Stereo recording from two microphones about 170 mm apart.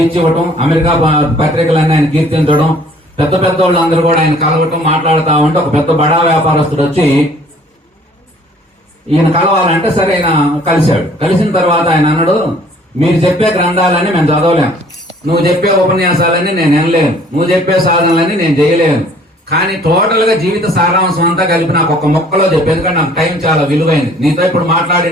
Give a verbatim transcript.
ఇవ్వటం, అమెరికా పత్రికలన్నీ ఆయన కీర్తించడం, పెద్ద పెద్ద వాళ్ళు అందరూ కూడా ఆయన కలవటం, మాట్లాడుతూ ఉంటే ఒక పెద్ద బడా వ్యాపారస్తుడు వచ్చి ఈయన కలవాలంటే సరే ఆయన కలిశాడు. కలిసిన తర్వాత ఆయన అన్నాడు, మీరు చెప్పే గ్రంథాలని మేము చదవలేము, నువ్వు చెప్పే ఉపన్యాసాలని నేను వినలేను, నువ్వు చెప్పే సాధనలని నేను చేయలేను, కానీ టోటల్గా జీవిత సారాంశం అంతా కలిపి నాకు ఒక మొక్కలో చెప్పు, ఎందుకంటే నాకు టైం చాలా విలువైంది, నీతో ఇప్పుడు మాట్లాడి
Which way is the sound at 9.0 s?
40° right (ahead or behind).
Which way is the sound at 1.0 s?
35° right (ahead or behind).